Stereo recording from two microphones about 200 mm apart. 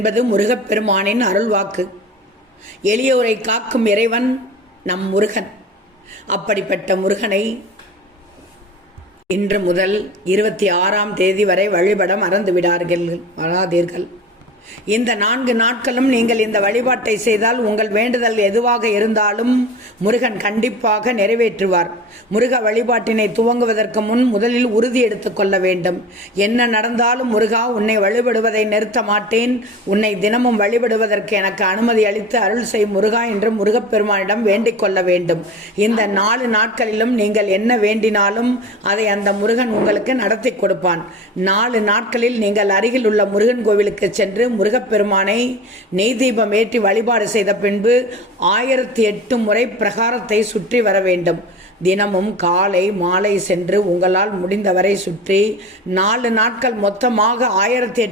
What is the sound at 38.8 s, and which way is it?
Speech, 35° right (ahead or behind).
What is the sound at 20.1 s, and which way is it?
Speech, 40° right (ahead or behind).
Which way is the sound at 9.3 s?
40° right (ahead or behind).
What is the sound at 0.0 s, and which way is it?
A woman's voice, 35° right (ahead or behind).